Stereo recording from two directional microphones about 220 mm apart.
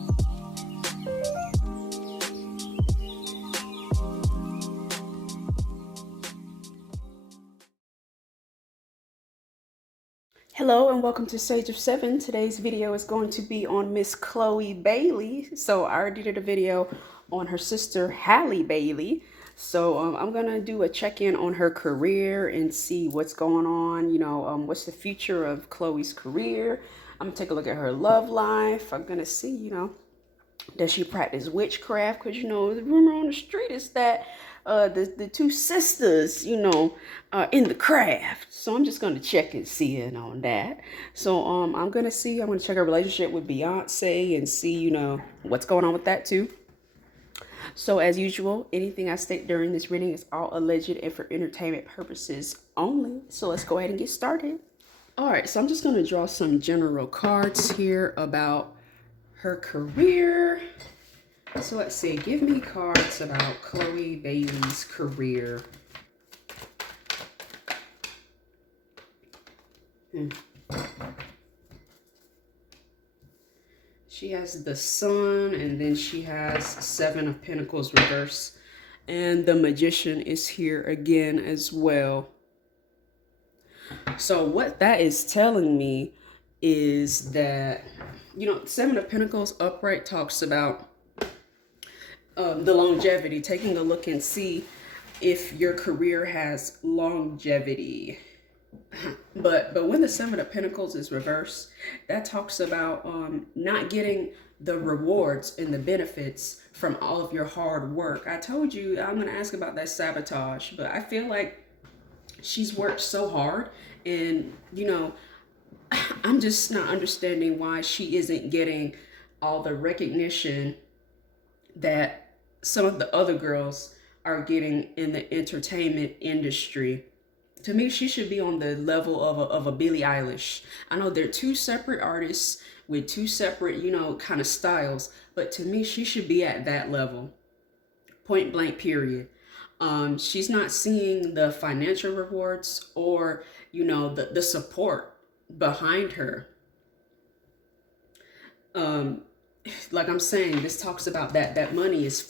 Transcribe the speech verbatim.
Hello and welcome to Sage of Seven. Today's video is going to be on Miss Chloe Bailey. So I already did a video on her sister Halle Bailey. So um, I'm going to do a check-in on her career and see what's going on. You know, um, what's the future of Chloe's career. I'm going to take a look at her love life. I'm going to see, you know, does she practice witchcraft? Because, you know, the rumor on the street is that uh, the, the two sisters, you know, are in the craft. So I'm just going to check and see in on that. So um, I'm going to see, I'm going to check her relationship with Beyonce and see, you know, what's going on with that too. So as usual, anything I state during this reading is all alleged and for entertainment purposes only. So let's go ahead and get started. All right, so I'm just going to draw some general cards here about her career. So let's see, give me cards about Chloe Bailey's career. Hmm. She has the Sun, and then she has Seven of Pentacles reverse. And the Magician is here again as well. So what that is telling me is that, you know, Seven of Pentacles upright talks about um, the longevity, taking a look and see if your career has longevity. But but when the Seven of Pentacles is reversed, that talks about um, not getting the rewards and the benefits from all of your hard work. I told you I'm going to ask about that sabotage, but I feel like she's worked so hard and, you know, I'm just not understanding why she isn't getting all the recognition that some of the other girls are getting in the entertainment industry. To me, she should be on the level of a, of a Billie Eilish. I know they're two separate artists with two separate, you know, kind of styles, but to me, she should be at that level. Point blank, period. Um, she's not seeing the financial rewards or, you know, the, the support behind her. Um, like I'm saying, this talks about that, that money is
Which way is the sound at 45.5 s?
10° left (ahead or behind).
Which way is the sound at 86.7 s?
50° left (ahead or behind).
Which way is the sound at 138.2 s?
50° left (ahead or behind).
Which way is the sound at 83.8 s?
50° left (ahead or behind).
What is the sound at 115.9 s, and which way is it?
Speech, 50° left (ahead or behind).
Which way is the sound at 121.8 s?
50° left (ahead or behind).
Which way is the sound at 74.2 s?
45° left (ahead or behind).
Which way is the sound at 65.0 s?
45° left (ahead or behind).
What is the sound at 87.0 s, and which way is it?
Speech, 50° left (ahead or behind).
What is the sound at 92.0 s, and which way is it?
Speech, 45° left (ahead or behind).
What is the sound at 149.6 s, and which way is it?
Speech, 50° left (ahead or behind).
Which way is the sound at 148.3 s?
50° left (ahead or behind).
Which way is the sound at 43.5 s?
30° left (ahead or behind).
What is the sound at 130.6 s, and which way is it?
Speech, 50° left (ahead or behind).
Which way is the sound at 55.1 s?
50° left (ahead or behind).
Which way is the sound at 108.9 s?
50° left (ahead or behind).